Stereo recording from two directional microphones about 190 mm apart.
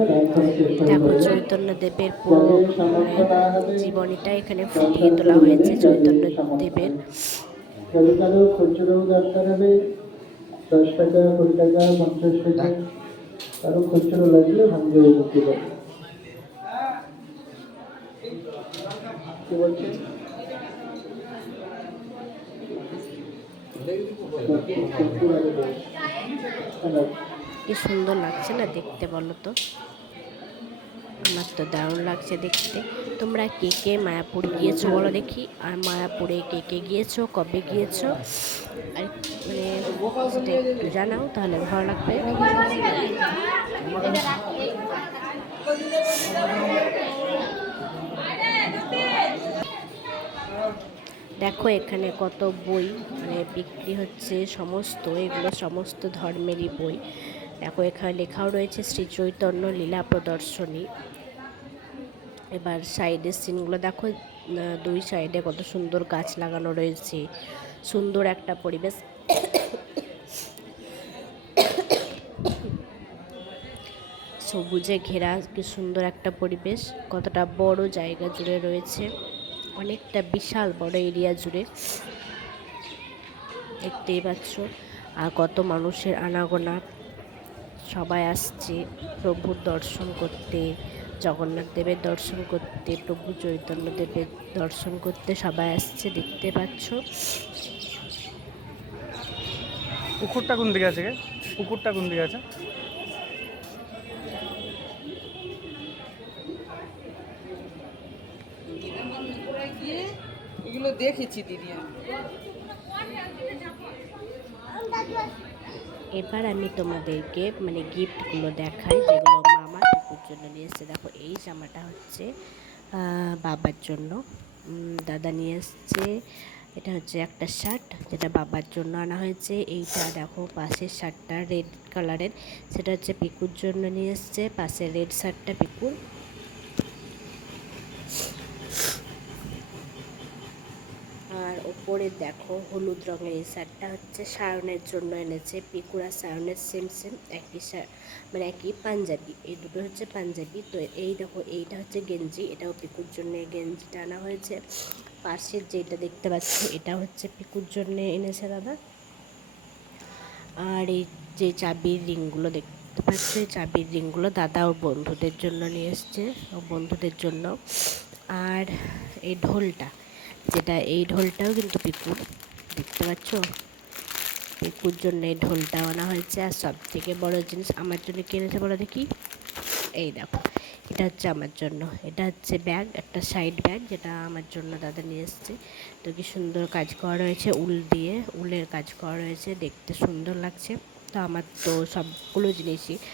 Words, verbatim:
ঠাকুর চৈতন্যদেবের পুরো জীবনীটা এখানে ফুটিয়ে তোলা হয়েছে চৈতন্যদেবের। দশ টাকা কুড়ি টাকা পঞ্চাশ টাকা আরো খুচরো লাগলে ভাঙবে করতে পারে। কি বলছেন? কি সুন্দর লাগছে না দেখতে বলো তো? আমার তো দারুণ লাগছে দেখতে। তোমরা কে কে মায়াপুর গিয়েছো বলো দেখি, আর মায়াপুরে কে কে গিয়েছো, কবে গিয়েছো, আর মানে সেটা একটু জানাও, তাহলে ভালো লাগবে। দেখো এখানে কত বই মানে বিক্রি হচ্ছে, সমস্ত এগুলো সমস্ত ধর্মেরই বই। দেখো এখানে লেখাও রয়েছে শ্রী চৈতন্য লীলা প্রদর্শনী। এবার সাইডের সিনগুলো দেখো, দুই সাইডে কত সুন্দর গাছ লাগানো রয়েছে, সুন্দর একটা পরিবেশ। সবুজে ঘেরা কি সুন্দর একটা পরিবেশ, কতটা বড় জায়গা জুড়ে রয়েছে, অনেকটা বিশাল বড় এরিয়া জুড়ে দেখতেই পাচ্ছ। আর কত মানুষের আনাগোনা, সবাই আসছে প্রভুর দর্শন করতে, জগন্নাথ দেবের দর্শন করতে, প্রভু চৈতন্য দেবের দর্শন করতে সবাই আসছে দেখতে পাচ্ছ। পুকুরটা কোন দিকে আছে? পুকুরটা কোন দিকে আছে? এগুলো দেখেছি দিদি। এবার আমি তোমাদেরকে মানে গিফটগুলো দেখাই যেগুলো মামা ঠাকুর জন্য নিয়ে এসছে। দেখো এই জামাটা হচ্ছে বাবার জন্য, দাদা নিয়ে এসছে। এটা হচ্ছে একটা শার্ট যেটা বাবার জন্য আনা হয়েছে। এইটা দেখো পাশের শার্টটা রেড কালারের, সেটা হচ্ছে পিকুর জন্য নিয়ে এসছে। পাশের রেড শার্টটা পিকুর। আর ওপরে দেখো হলুদ রঙের এই শার্টটা হচ্ছে সায়নের জন্য এনেছে। পিকুর আর সায়নের সেম সেম একই শার্ট মানে একই পাঞ্জাবি, এই দুটো হচ্ছে পাঞ্জাবি। তো এই দেখো এইটা হচ্ছে গেঞ্জি, এটাও পিকুর জন্য গেঞ্জিটা আনা হয়েছে। পাশের যেটা দেখতে পাচ্ছি এটা হচ্ছে পিকুর জন্য এনেছে দাদা। আর এই যে চাবির রিংগুলো দেখতে পাচ্ছি, এই চাবির রিংগুলো দাদা ও বন্ধুদের জন্য নিয়ে এসছে, ও বন্ধুদের জন্য। আর এই ঢোলটা যেটা, এই ঢোলটাও কিন্তু পিকুর, দেখতে পাচ্ছ পিকুর জন্য এই ঢোলটাও আনা হয়েছে। আর সব থেকে বড়ো জিনিস আমার জন্য কিনেছে বলো দেখি, এই দেখো এটা হচ্ছে আমার জন্য, এটা হচ্ছে ব্যাগ, একটা সাইড ব্যাগ যেটা আমার জন্য দাদা নিয়ে এসছে। তো কি সুন্দর কাজ করা রয়েছে, উল দিয়ে উলের কাজ করা রয়েছে, দেখতে সুন্দর লাগছে। তো আমার তো সবগুলো জিনিসই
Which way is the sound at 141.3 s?
45° right (ahead or behind).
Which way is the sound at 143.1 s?
40° right (ahead or behind).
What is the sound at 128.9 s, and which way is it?
A woman's voice, 50° right (ahead or behind).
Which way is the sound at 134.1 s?
45° right (ahead or behind).